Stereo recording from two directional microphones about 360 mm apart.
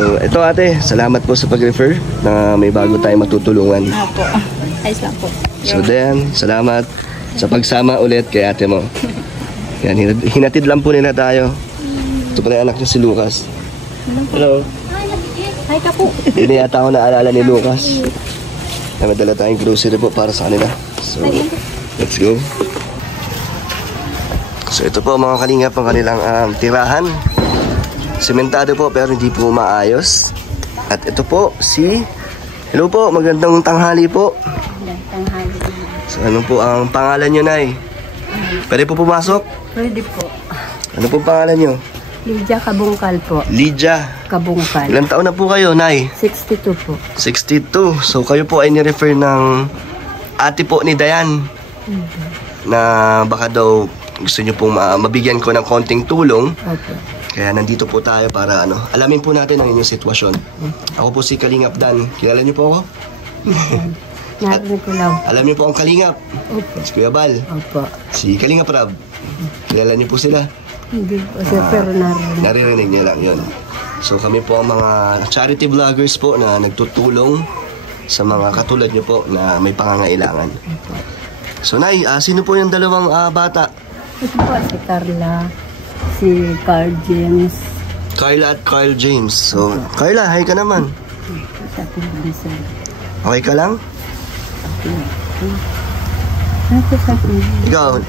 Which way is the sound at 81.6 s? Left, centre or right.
Centre.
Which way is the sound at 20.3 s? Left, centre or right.
Centre.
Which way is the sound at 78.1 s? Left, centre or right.
Centre.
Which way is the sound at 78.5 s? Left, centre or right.
Centre.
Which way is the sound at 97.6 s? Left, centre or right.
Centre.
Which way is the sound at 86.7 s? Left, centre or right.
Centre.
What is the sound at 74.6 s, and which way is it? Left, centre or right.
Speech, centre.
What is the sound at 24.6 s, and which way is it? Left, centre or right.
Speech, centre.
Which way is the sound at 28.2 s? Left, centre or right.
Centre.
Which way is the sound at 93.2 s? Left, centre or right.
Centre.